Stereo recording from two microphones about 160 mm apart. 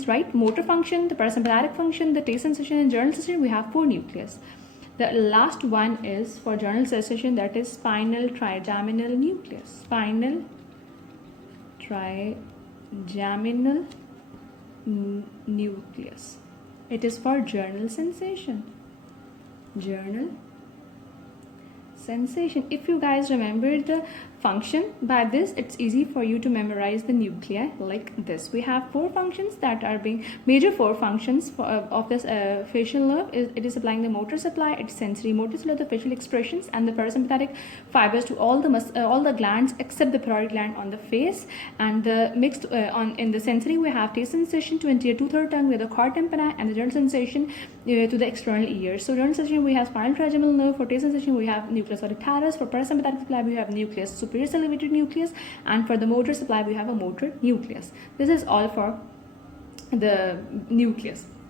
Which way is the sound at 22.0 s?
55° left (ahead or behind).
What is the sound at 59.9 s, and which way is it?
A woman's voice, 55° left (ahead or behind).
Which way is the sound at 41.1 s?
55° left (ahead or behind).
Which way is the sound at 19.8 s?
55° left (ahead or behind).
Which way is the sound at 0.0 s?
55° left (ahead or behind).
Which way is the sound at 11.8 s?
55° left (ahead or behind).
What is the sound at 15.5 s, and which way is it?
A woman's voice, 55° left (ahead or behind).